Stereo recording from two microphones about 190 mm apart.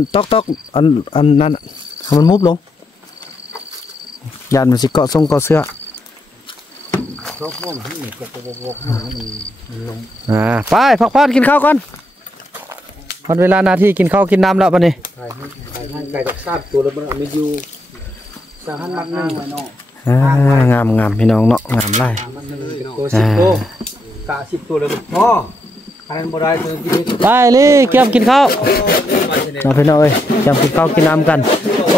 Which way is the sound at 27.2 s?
15° right (ahead or behind).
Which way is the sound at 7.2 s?
5° left (ahead or behind).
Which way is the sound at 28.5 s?
55° left (ahead or behind).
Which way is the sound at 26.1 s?
20° left (ahead or behind).